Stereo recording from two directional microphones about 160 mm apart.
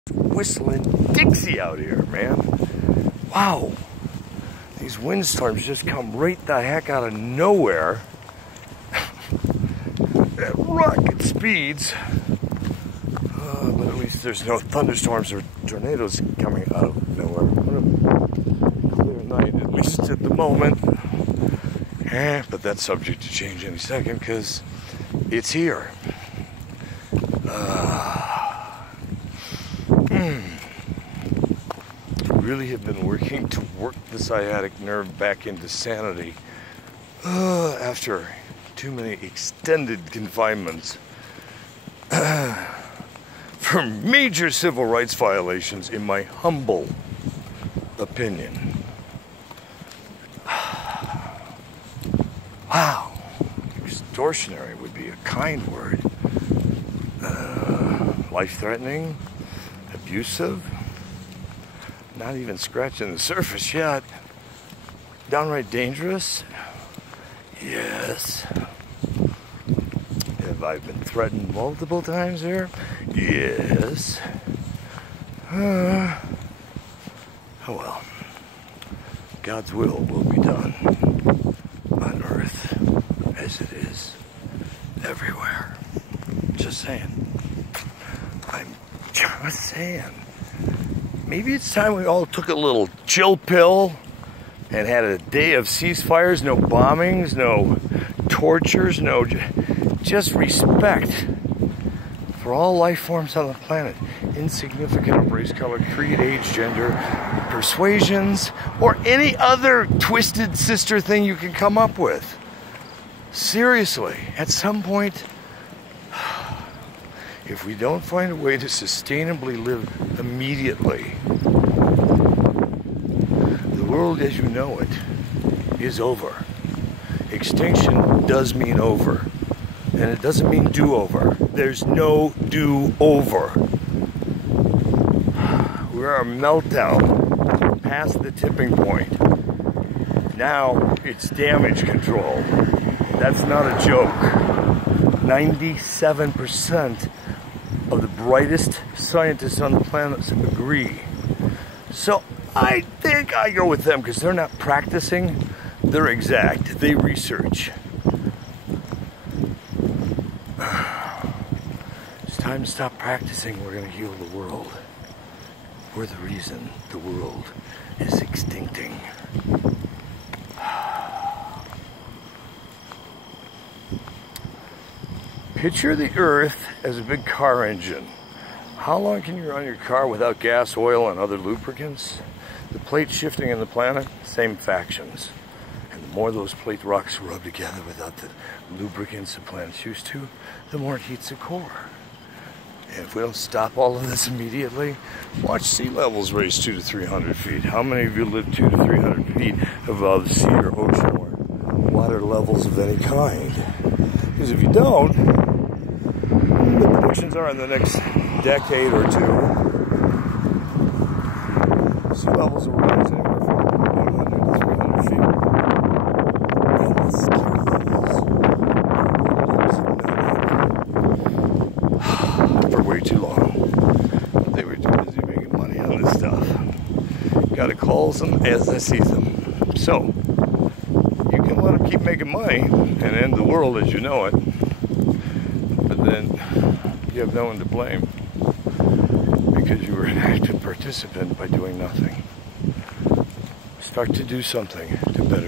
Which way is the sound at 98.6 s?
Centre (ahead or behind).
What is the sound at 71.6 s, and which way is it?
Speech, 10° left (ahead or behind).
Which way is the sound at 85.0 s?
5° right (ahead or behind).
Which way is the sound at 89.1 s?
15° right (ahead or behind).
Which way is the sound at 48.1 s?
10° right (ahead or behind).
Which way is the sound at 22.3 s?
Centre (ahead or behind).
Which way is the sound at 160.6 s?
10° right (ahead or behind).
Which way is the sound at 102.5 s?
5° right (ahead or behind).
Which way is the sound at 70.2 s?
10° right (ahead or behind).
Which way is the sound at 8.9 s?
5° right (ahead or behind).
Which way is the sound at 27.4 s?
10° right (ahead or behind).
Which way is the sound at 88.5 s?
20° left (ahead or behind).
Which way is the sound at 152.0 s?
5° right (ahead or behind).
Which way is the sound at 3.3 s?
10° right (ahead or behind).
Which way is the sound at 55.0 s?
10° right (ahead or behind).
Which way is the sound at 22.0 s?
Centre (ahead or behind).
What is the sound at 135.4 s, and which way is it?
Cattle, 10° right (ahead or behind).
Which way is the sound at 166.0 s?
10° right (ahead or behind).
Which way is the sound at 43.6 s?
10° right (ahead or behind).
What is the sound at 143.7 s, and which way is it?
Speech, 10° right (ahead or behind).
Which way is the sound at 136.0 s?
5° right (ahead or behind).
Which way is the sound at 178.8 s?
10° right (ahead or behind).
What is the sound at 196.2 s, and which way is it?
Speech, 25° left (ahead or behind).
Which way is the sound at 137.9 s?
5° right (ahead or behind).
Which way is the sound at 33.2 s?
Centre (ahead or behind).